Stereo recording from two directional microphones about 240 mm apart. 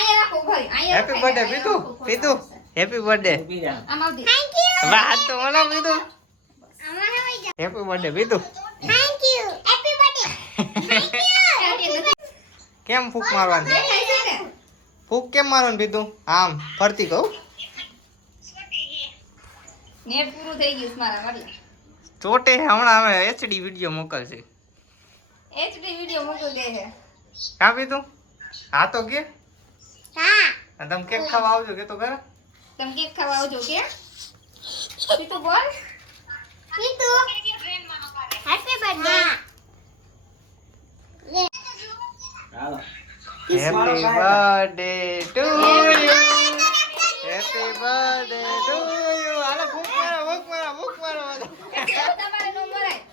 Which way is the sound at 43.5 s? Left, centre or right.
Centre.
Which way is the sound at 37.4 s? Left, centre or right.
Left.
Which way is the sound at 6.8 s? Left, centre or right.
Left.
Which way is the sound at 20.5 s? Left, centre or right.
Left.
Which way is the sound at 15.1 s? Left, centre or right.
Centre.